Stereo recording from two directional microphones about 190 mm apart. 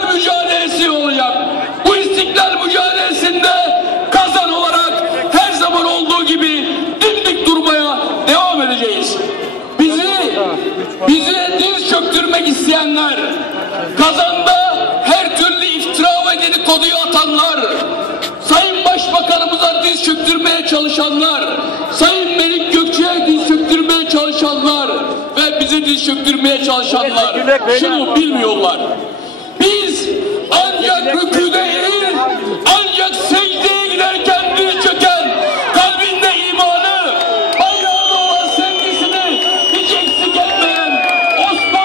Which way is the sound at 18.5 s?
20° left (ahead or behind).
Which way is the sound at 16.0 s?
20° left (ahead or behind).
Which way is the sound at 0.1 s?
20° left (ahead or behind).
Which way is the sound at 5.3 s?
15° left (ahead or behind).